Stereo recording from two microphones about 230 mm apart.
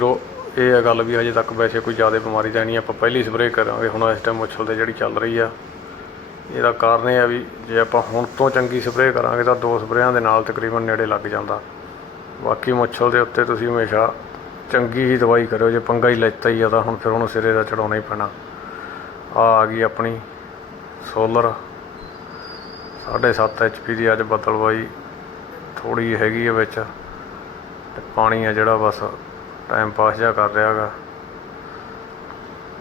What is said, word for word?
ਜੋ ਇਹ ਹੈ ਗੱਲ ਵੀ ਹਜੇ ਤੱਕ ਵੈਸੇ ਕੋਈ ਜ਼ਿਆਦਾ ਬਿਮਾਰੀ ਤਾਂ ਨਹੀਂ, ਆਪਾਂ ਪਹਿਲੀ ਸਪਰੇਅ ਕਰਾਂਗੇ ਹੁਣ ਇਸ ਟਾਈਮ ਮੁੱਛਲ ਤੇ ਜਿਹੜੀ ਚੱਲ ਰਹੀ ਆ। ਇਹਦਾ ਕਾਰਨ ਇਹ ਆ ਵੀ ਜੇ ਆਪਾਂ ਹੁਣ ਤੋਂ ਚੰਗੀ ਸਪਰੇਅ ਕਰਾਂਗੇ ਤਾਂ ਦੋ ਸਪਰੇਆਂ ਦੇ ਨਾਲ ਤਕਰੀਬਨ ਨੇੜੇ ਲੱਗ ਜਾਂਦਾ। ਬਾਕੀ ਮੁੱਛਲ ਦੇ ਉੱਤੇ ਤੁਸੀਂ ਹਮੇਸ਼ਾ ਚੰਗੀ ਹੀ ਦਵਾਈ ਕਰਿਓ, ਜੇ ਪੰਗਾ ਹੀ ਲੈਤਾ ਹੀ ਆ ਤਾਂ ਹੁਣ ਫਿਰ ਉਹਨੂੰ ਸਿਰੇ ਦਾ ਚੜਾਉਣਾ ਹੀ ਪੈਣਾ। ਆ ਆ ਗਈ ਆਪਣੀ ਸੋਲਰ ਸਾਢੇ ਸੱਤ ਐਚ ਪੀ ਦੀ। ਅੱਜ ਬਦਲਵਾਈ ਥੋੜ੍ਹੀ ਹੈਗੀ ਆ ਵਿੱਚ, ਅਤੇ ਪਾਣੀ ਆ ਜਿਹੜਾ ਬਸ ਟਾਈਮ ਪਾਸ ਜਿਹਾ ਕਰ ਰਿਹਾ ਗਾ।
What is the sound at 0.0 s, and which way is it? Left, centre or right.
Speech, centre.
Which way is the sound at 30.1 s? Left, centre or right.
Centre.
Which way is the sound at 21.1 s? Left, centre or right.
Left.